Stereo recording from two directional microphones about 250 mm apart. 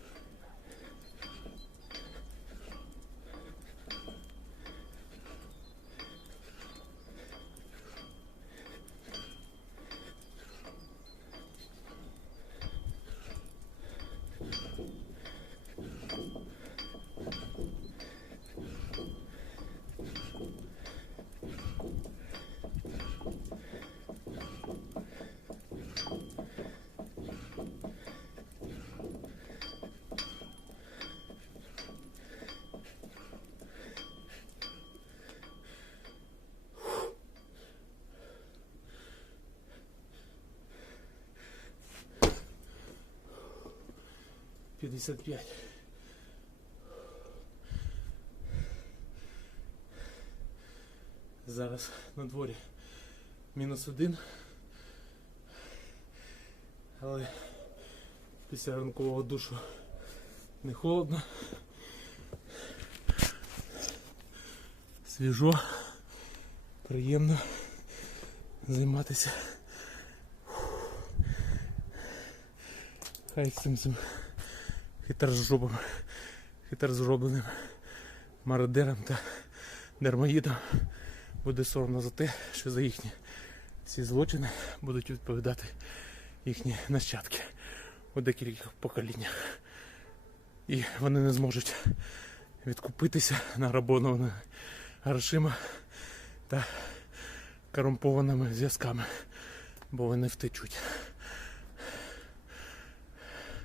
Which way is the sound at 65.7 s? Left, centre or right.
Centre.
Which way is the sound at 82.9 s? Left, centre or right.
Centre.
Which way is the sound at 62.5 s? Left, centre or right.
Centre.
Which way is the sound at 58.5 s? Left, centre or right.
Centre.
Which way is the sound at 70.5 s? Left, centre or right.
Centre.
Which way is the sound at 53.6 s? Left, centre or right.
Centre.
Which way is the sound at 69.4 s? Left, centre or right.
Centre.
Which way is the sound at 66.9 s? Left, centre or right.
Left.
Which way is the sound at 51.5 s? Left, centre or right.
Centre.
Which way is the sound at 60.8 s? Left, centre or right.
Centre.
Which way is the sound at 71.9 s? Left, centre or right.
Centre.